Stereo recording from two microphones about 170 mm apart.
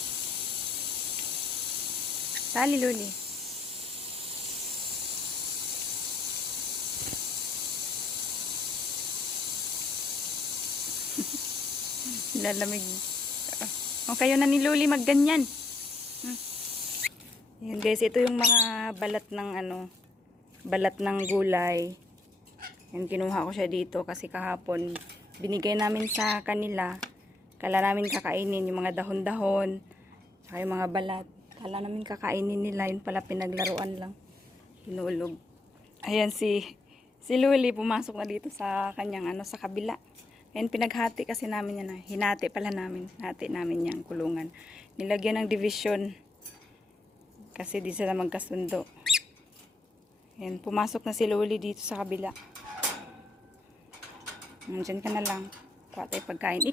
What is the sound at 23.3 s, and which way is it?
Speech, 5° left (ahead or behind).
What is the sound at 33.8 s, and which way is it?
Speech, 30° right (ahead or behind).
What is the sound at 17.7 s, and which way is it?
Speech, centre (ahead or behind).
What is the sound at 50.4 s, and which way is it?
A woman's voice, centre (ahead or behind).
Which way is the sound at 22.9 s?
10° right (ahead or behind).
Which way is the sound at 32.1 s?
15° right (ahead or behind).